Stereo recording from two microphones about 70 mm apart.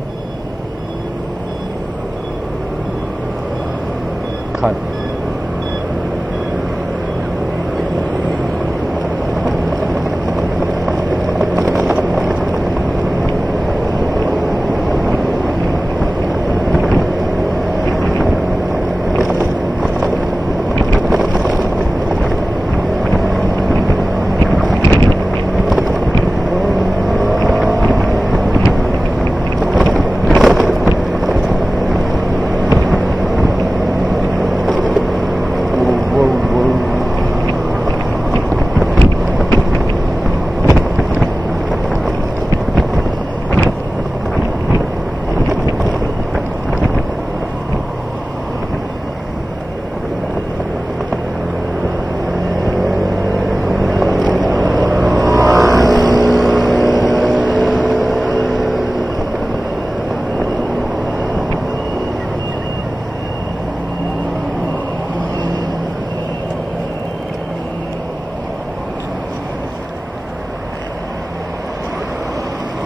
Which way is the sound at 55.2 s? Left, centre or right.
Right.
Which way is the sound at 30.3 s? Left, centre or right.
Centre.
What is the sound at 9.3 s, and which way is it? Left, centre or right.
Vehicle, centre.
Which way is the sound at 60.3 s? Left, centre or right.
Centre.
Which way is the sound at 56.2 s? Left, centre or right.
Centre.